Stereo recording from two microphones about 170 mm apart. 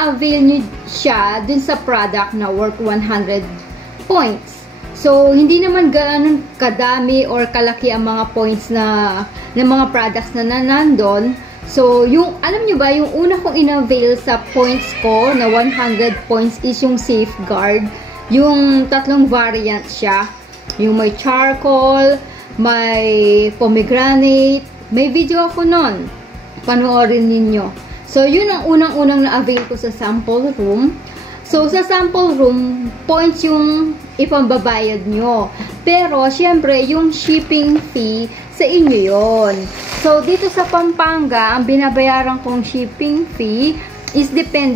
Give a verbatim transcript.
avail nyo siya dun sa product na worth one hundred points. So, hindi naman ganun kadami or kalaki ang mga points na ng mga products na nandun. So, yung, alam nyo ba, yung una kong in-avail sa points ko na one hundred points is yung Safeguard. Yung tatlong variant siya. Yung may charcoal, may pomegranate. May video ako nun. Panoorin ninyo. So, yun ang unang-unang na-avail ko sa sample room. So, sa sample room, points yung ipambabayad nyo. Pero, syempre, yung shipping fee, sa inyo yun. So, dito sa Pampanga, ang binabayaran kong shipping fee is depende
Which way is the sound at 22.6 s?
20° right (ahead or behind).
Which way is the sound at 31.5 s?
20° right (ahead or behind).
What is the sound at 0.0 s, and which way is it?
A woman's voice, 20° right (ahead or behind).